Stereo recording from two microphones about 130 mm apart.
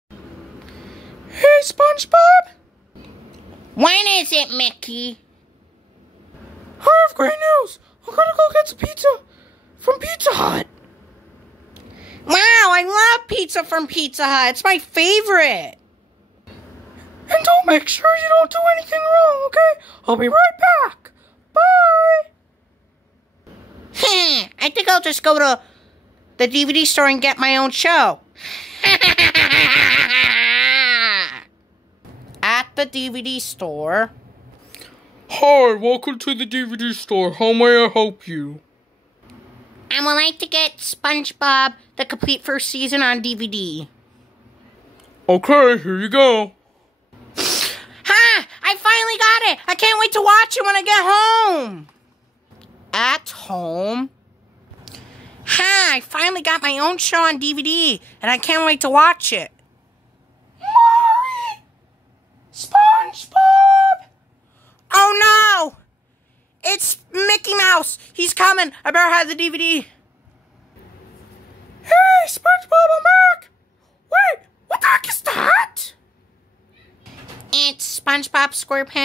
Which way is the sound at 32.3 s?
Centre (ahead or behind).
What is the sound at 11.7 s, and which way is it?
A child's voice, 10° right (ahead or behind).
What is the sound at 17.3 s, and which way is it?
Speech, 10° right (ahead or behind).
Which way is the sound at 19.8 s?
10° right (ahead or behind).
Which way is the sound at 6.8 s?
5° right (ahead or behind).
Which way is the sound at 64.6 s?
15° left (ahead or behind).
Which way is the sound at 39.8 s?
5° left (ahead or behind).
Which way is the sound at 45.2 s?
Centre (ahead or behind).